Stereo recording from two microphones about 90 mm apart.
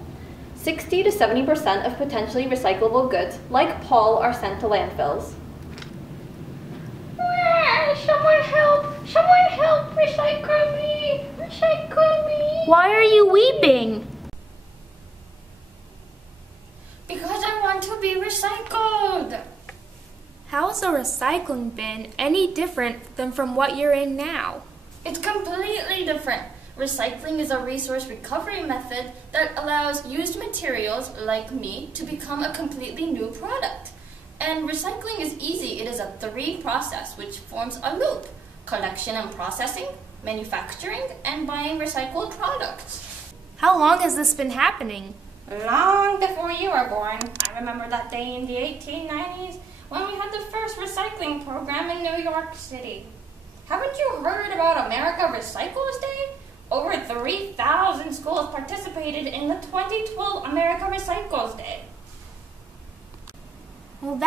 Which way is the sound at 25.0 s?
15° right (ahead or behind).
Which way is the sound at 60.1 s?
25° right (ahead or behind).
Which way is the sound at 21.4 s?
Centre (ahead or behind).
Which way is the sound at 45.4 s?
30° right (ahead or behind).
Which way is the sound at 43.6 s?
Centre (ahead or behind).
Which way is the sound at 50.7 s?
20° right (ahead or behind).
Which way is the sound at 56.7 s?
25° right (ahead or behind).